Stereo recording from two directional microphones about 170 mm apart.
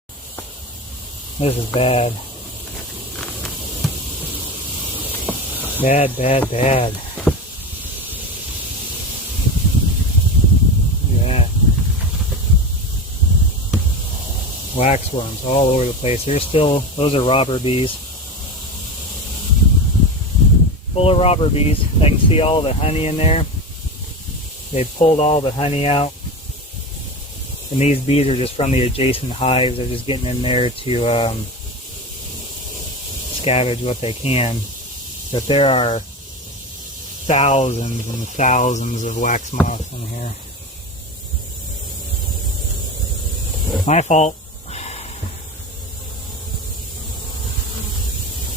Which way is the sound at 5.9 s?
50° left (ahead or behind).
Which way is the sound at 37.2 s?
40° left (ahead or behind).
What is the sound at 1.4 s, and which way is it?
Speech, 35° left (ahead or behind).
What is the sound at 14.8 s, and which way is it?
Speech, 40° left (ahead or behind).